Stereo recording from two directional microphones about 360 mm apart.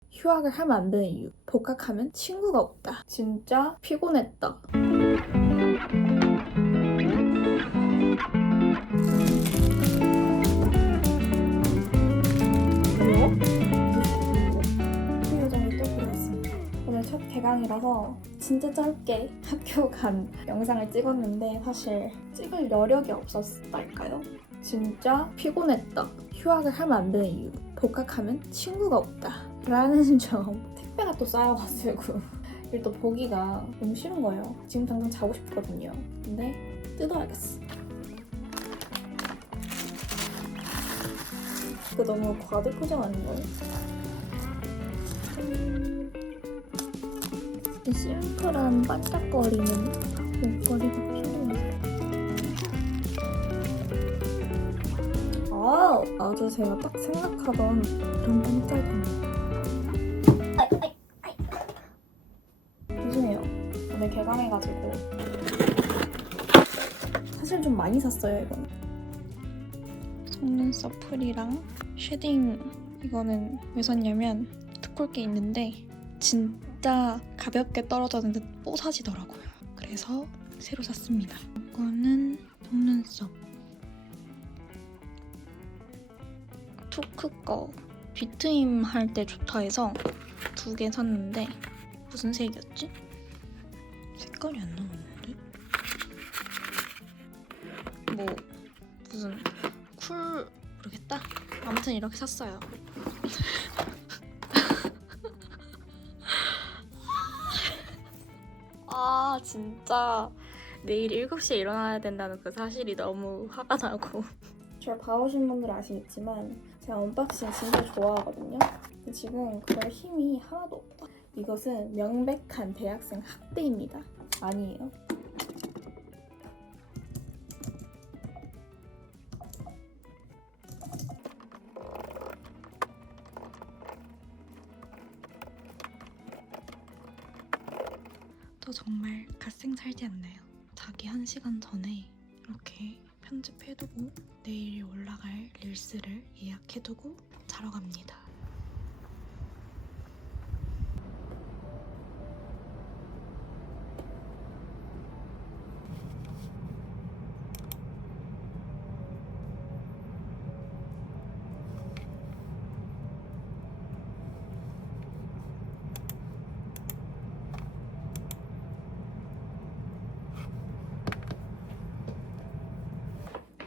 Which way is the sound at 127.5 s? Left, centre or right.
Centre.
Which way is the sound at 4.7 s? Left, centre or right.
Centre.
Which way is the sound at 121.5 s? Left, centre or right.
Centre.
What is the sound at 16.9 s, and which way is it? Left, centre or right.
Speech, centre.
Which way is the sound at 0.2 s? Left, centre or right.
Right.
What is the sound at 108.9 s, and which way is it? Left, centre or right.
Music, centre.